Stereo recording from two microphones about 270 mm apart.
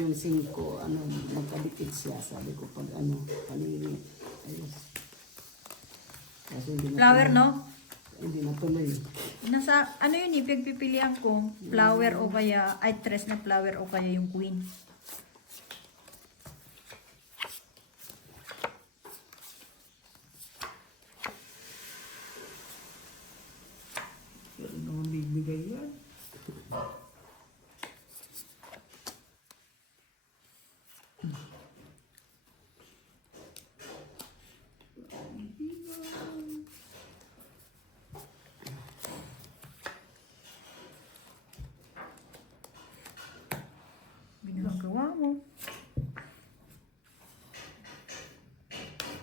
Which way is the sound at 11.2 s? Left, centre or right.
Left.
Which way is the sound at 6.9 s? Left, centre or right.
Left.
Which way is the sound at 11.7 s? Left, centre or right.
Left.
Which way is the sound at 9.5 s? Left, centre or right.
Left.